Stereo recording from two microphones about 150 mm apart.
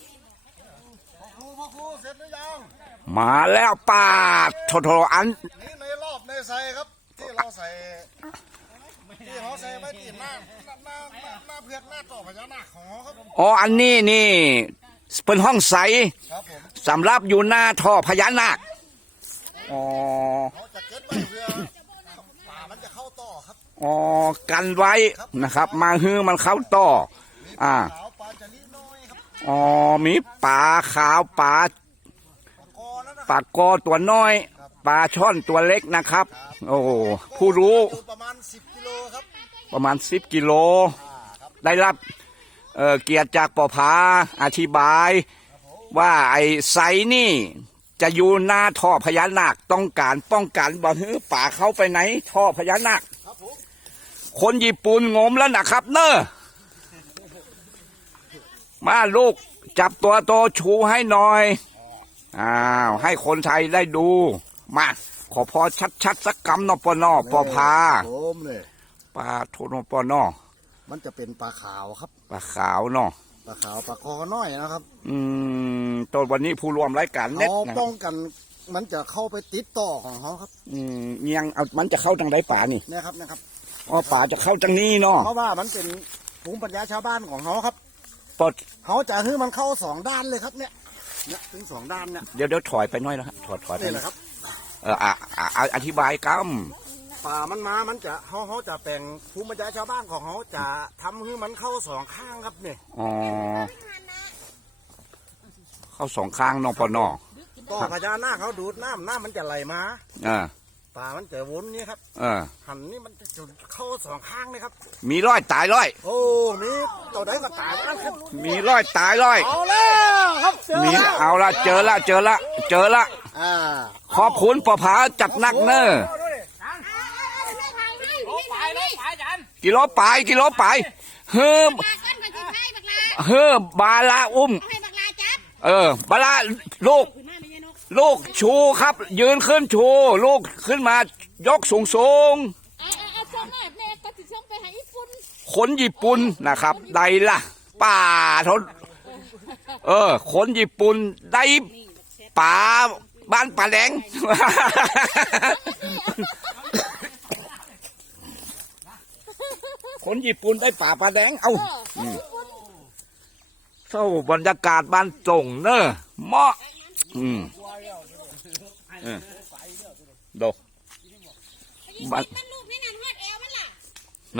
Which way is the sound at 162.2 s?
30° left (ahead or behind).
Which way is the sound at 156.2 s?
25° left (ahead or behind).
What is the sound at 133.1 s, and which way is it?
Speech, 10° left (ahead or behind).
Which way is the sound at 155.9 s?
20° left (ahead or behind).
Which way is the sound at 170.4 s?
Centre (ahead or behind).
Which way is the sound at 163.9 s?
5° right (ahead or behind).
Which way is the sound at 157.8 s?
55° right (ahead or behind).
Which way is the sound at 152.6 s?
Centre (ahead or behind).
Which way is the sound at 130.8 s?
5° left (ahead or behind).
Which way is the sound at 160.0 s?
55° right (ahead or behind).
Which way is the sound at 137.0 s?
55° left (ahead or behind).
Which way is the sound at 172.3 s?
40° left (ahead or behind).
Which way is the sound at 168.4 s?
10° right (ahead or behind).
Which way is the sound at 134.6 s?
60° left (ahead or behind).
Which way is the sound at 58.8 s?
5° left (ahead or behind).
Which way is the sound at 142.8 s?
25° left (ahead or behind).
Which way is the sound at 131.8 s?
60° left (ahead or behind).